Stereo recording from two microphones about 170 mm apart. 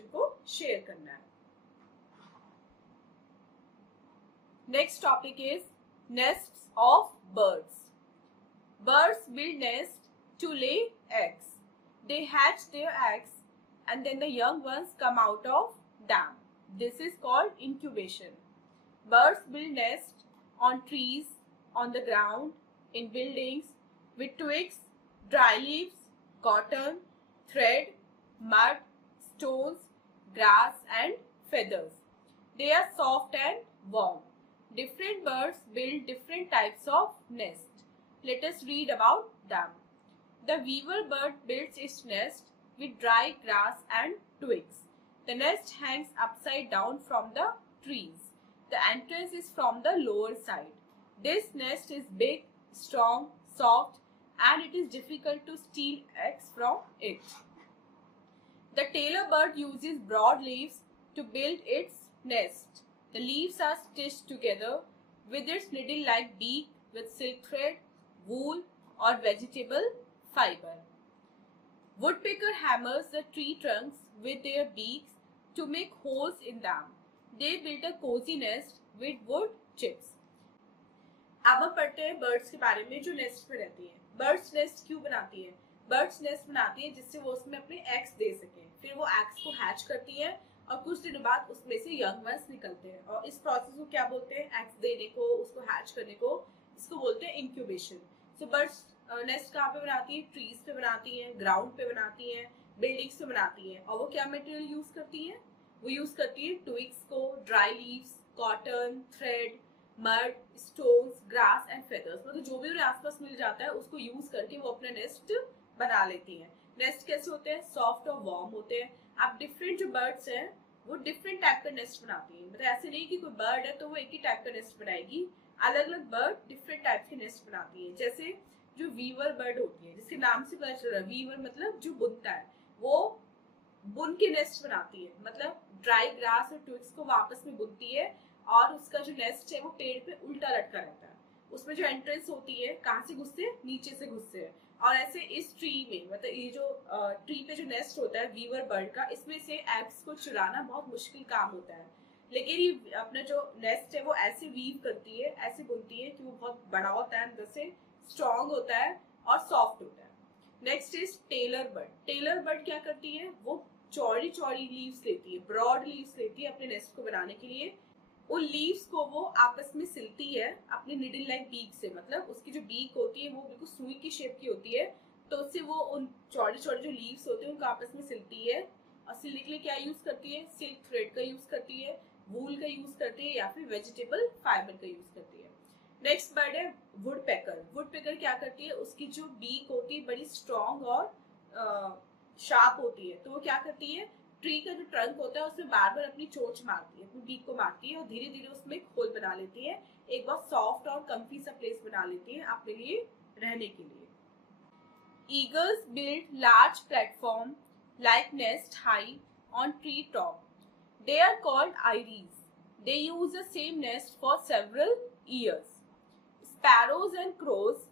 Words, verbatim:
को शेयर करना है। Next topic is nests of birds. Birds build nest to lay eggs. They hatch their eggs and then the young ones come out of them. This is called incubation. Birds build nest on trees, on the ground, in buildings, with twigs, dry leaves, cotton, thread, mud, stones, grass and feathers. They are soft and warm. Different birds build different types of nests. Let us read about them. The weaver bird builds its nest with dry grass and twigs. The nest hangs upside down from the trees. The entrance is from the lower side. This nest is big, strong, soft, and it is difficult to steal eggs from it. The tailor bird uses broad leaves to build its nest. The leaves are stitched together with its needle-like beak with silk thread, wool or vegetable fiber. Woodpecker hammers the tree trunks with their beaks to make holes in them. They build a cozy nest with wood chips. अब हम पढ़ते हैं birds के बारे में जो nest में रहती हैं। बर्ड्स नेस्ट क्यों बनाती हैं? बर्ड्स नेस्ट बनाती हैं जिससे वो उसमें अपने एग्स दे सकें। फिर वो एग्स को हैच करती हैं और कुछ दिनों बाद उसमें से यंग वंस निकलते हैं और इस प्रोसेस को क्या बोलते हैं? एग्स देने को, उसको हैच करने को, इसको बोलते हैं इंक्यूबेशन। सो बर्ड्स नेस्ट कहाँ पे बनाती है? ट्रीज पे बनाती हैं, ग्राउंड पे बनाती हैं, बिल्डिंग्स पे बनाती हैं। और वो क्या मटेरियल यूज करती है? वो यूज करती है ट्विग्स को, dry leaves, cotton, thread, mud, stones, grass and feathers. मतलब जो भी उन्हें आसपास मिल जाता है उसको यूज करके वो अपना नेस्ट बना लेती हैं। नेस्ट कैसे होते हैं? सॉफ्ट और वार्म होते हैं। अब डिफरेंट जो बर्ड्स हैं वो डिफरेंट टाइप का नेस्ट बनाती हैं। मतलब ऐसे नहीं कि कोई बर्ड है तो वो एक ही टाइप का नेस्ट बनाएगी, अलग अलग बर्ड डिफरेंट टाइप के नेस्ट बनाती है। जैसे जो वीवर बर्ड होती है, जिसके नाम से पता चल रहा है, वीवर मतलब जो बुनता है, वो बुन के नेस्ट बनाती है। मतलब ड्राई ग्रास और ट्विग्स को वापस में बुनती है और उसका जो नेस्ट है वो पेड़ पे उल्टा लटका रहता है। उसमें जो एंट्रेंस होती है, कहाँ से घुसते हैं? नीचे से घुसते हैं। और ऐसे इस ट्री में, मतलब ये जो ट्री पे जो नेस्ट होता है वीवर बर्ड का, इसमें से एग्स को चुराना बहुत मुश्किल काम होता है। लेकिन ये अपना जो नेस्ट है वो ऐसे वीव करती है, ऐसे बुनती है कि वो बहुत बड़ा होता है, अंदर से स्ट्रॉन्ग होता है और सॉफ्ट होता है। Next is tailor bird. Tailor bird क्या करती है? वो चौड़ी चौड़ी लीव्स लेती है, ब्रॉड लीव्स लेती है अपने नेस्ट को बनाने के लिए। उन लीव्स को वो आपस में सिलती है अपने निडल लाइक बीक से। मतलब उसकी जो बीक होती है वो बिल्कुल सुई की शेप की होती है, तो उससे वो उन चौड़ी चौड़ी जो लीव्स होते हैं उनको आपस में सिलती है। और सिलने के लिए क्या यूज करती है? सिल्क थ्रेड का यूज करती है, वूल का यूज करती है या फिर वेजिटेबल फाइबर का यूज करती है। नेक्स्ट बर्ड है वुडपेकर। वुडपेकर क्या करती है? उसकी जो बीक होती है बड़ी स्ट्रॉन्ग और शार्प होती है, तो वो क्या करती है? ट्री का जो ट्रंक होता है उसमें बार बार अपनी चोंच मारती है, अपनी बीक को मारती है और धीरे धीरे उसमें एक होल बना लेती है, एक बहुत सॉफ्ट और कंफी सा प्लेस बना लेती है अपने लिए रहने के लिए। Eagles build large platform like nest high on tree top. They are called eyries. They use the same nest for several years. Sparrows and crows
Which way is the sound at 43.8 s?
35° left (ahead or behind).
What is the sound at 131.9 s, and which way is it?
Speech, 50° left (ahead or behind).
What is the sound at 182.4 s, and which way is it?
A woman's voice, 35° left (ahead or behind).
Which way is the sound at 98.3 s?
35° left (ahead or behind).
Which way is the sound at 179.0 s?
35° left (ahead or behind).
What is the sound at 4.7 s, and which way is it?
A woman's voice, 35° left (ahead or behind).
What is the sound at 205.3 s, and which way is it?
A woman's voice, 35° left (ahead or behind).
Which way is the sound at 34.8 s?
35° left (ahead or behind).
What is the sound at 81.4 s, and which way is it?
A woman's voice, 35° left (ahead or behind).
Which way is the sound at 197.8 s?
35° left (ahead or behind).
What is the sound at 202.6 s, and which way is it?
A woman's voice, 35° left (ahead or behind).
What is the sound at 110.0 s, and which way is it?
A woman's voice, 35° left (ahead or behind).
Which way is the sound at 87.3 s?
35° left (ahead or behind).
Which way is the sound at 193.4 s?
35° left (ahead or behind).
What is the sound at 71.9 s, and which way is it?
A woman's voice, 35° left (ahead or behind).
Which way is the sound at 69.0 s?
35° left (ahead or behind).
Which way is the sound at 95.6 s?
35° left (ahead or behind).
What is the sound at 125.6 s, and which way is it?
A woman's voice, 35° left (ahead or behind).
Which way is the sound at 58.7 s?
35° left (ahead or behind).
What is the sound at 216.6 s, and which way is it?
A woman's voice, 35° left (ahead or behind).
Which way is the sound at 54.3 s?
35° left (ahead or behind).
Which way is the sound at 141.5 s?
35° left (ahead or behind).